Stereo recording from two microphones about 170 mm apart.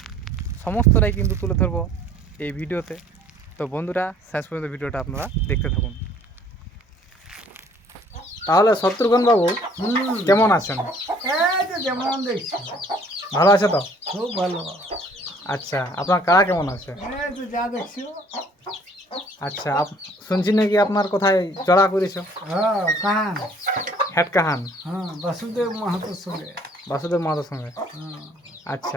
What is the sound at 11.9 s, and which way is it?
Speech, 25° right (ahead or behind).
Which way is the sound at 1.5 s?
10° left (ahead or behind).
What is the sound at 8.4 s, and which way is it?
Speech, 20° left (ahead or behind).